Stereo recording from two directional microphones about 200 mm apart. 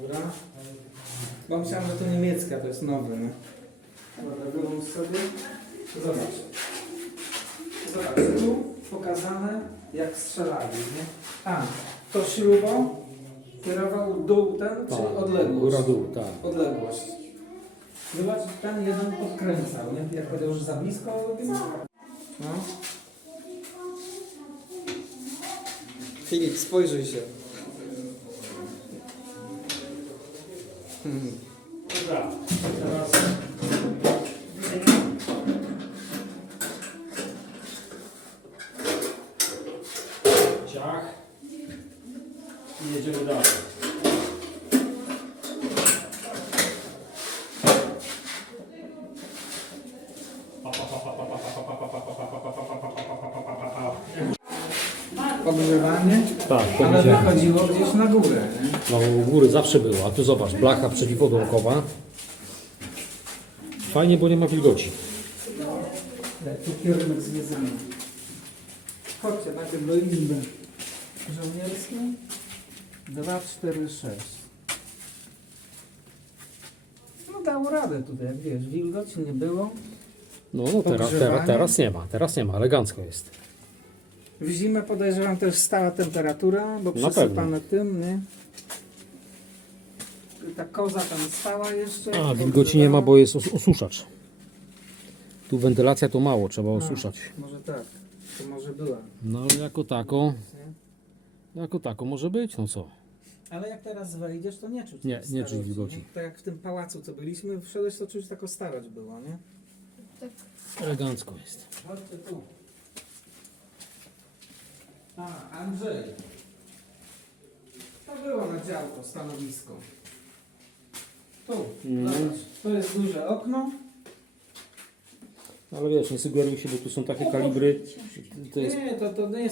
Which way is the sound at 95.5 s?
20° right (ahead or behind).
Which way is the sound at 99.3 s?
35° right (ahead or behind).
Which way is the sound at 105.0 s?
20° right (ahead or behind).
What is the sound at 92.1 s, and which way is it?
Speech, 20° right (ahead or behind).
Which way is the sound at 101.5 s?
25° right (ahead or behind).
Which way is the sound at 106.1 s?
50° left (ahead or behind).